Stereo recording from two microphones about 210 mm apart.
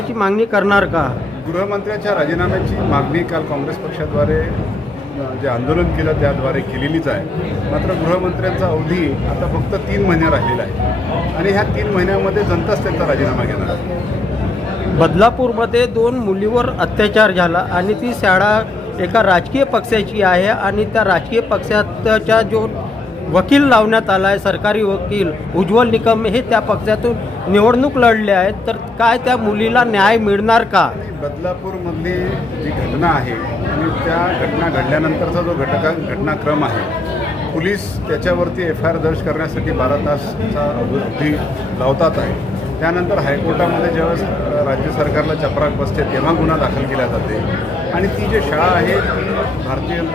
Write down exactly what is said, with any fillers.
ची मागणी करणार का? गृहमंत्र्याच्या राजीनाम्याची मागणी काल काँग्रेस पक्षाद्वारे जे आंदोलन केलं त्याद्वारे केलेलीच आहे. मात्र गृहमंत्र्यांचा अवधी आता फक्त तीन महिने राहिलेला आहे आणि ह्या तीन महिन्यामध्ये जनताच त्यांचा राजीनामा घेणार. बदलापूरमध्ये दोन मुलीवर अत्याचार झाला आणि ती शाळा एका राजकीय पक्षाची आहे आणि त्या राजकीय पक्षाचा जो वकील लावण्यात आला आहे, सरकारी वकील उज्ज्वल निकम, हे त्या पक्षातून निवडणूक लढले आहेत. तर काय त्या मुलीला न्याय मिळणार का? बदलापूरमधली जी घटना आहे आणि त्या घटना घडल्यानंतरचा जो घटका घटनाक्रम आहे, पोलीस त्याच्यावरती एफ आय आर दर्ज करण्यासाठी बारा तासचा अवधी लावतात आहे. त्यानंतर हायकोर्टामध्ये ज्यावेळेस राज्य सरकारला चपराक बसते तेव्हा गुन्हा दाखल केला जाते आणि ती जी शाळा आहे ती भारतीय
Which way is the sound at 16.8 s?
5° left (ahead or behind).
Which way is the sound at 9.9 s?
5° left (ahead or behind).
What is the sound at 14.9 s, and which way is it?
A man's voice, centre (ahead or behind).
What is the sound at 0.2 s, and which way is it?
A man's voice, centre (ahead or behind).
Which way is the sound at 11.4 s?
5° left (ahead or behind).